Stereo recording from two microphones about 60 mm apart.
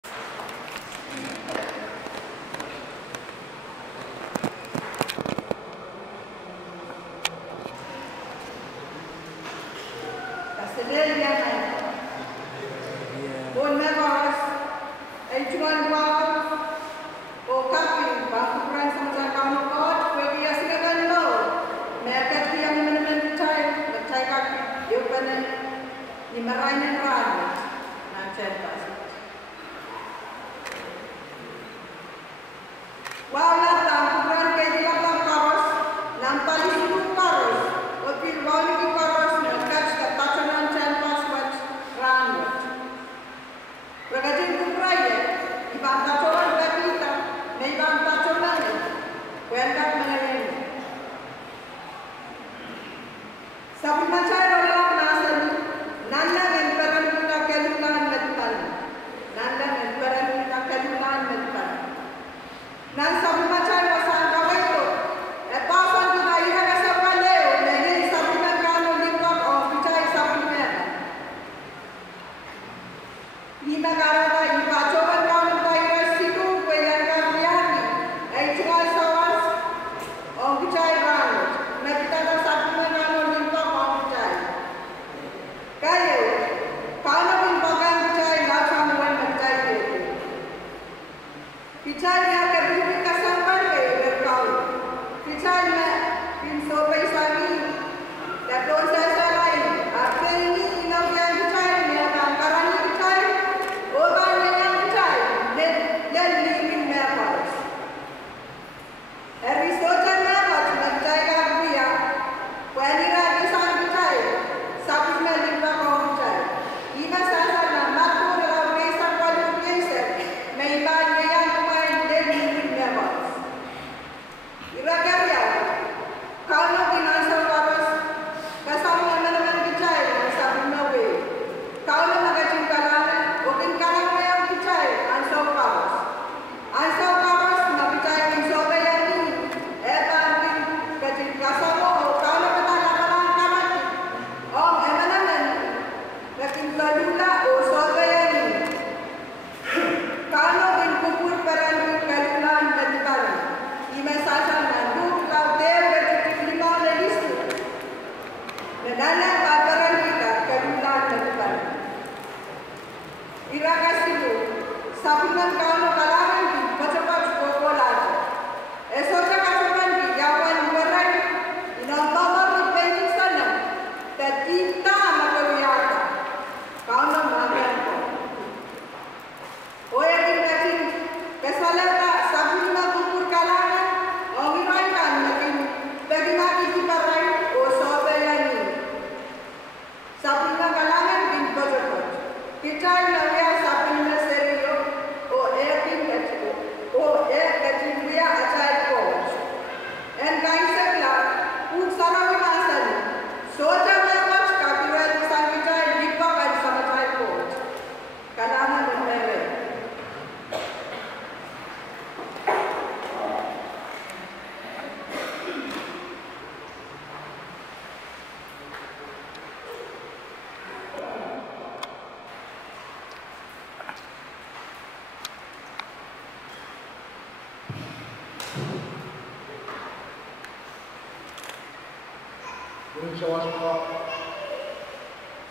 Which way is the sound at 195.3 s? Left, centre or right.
Left.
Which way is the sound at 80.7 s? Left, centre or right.
Left.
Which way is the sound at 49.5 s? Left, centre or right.
Left.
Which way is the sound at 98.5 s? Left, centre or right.
Left.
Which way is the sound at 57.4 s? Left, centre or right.
Left.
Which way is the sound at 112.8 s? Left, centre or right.
Left.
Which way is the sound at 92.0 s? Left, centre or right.
Left.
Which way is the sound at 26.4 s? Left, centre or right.
Left.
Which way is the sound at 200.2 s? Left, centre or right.
Left.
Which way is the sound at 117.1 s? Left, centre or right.
Left.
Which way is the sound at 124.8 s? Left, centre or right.
Left.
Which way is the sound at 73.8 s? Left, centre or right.
Left.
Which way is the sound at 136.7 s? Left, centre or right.
Left.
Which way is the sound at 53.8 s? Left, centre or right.
Left.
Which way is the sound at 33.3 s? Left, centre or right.
Left.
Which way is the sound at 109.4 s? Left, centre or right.
Left.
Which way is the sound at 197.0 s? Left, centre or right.
Left.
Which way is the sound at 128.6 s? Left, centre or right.
Left.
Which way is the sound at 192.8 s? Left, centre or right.
Left.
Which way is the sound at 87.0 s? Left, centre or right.
Left.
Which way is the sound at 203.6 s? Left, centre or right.
Left.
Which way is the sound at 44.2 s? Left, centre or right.
Left.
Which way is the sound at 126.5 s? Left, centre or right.
Left.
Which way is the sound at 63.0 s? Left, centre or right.
Left.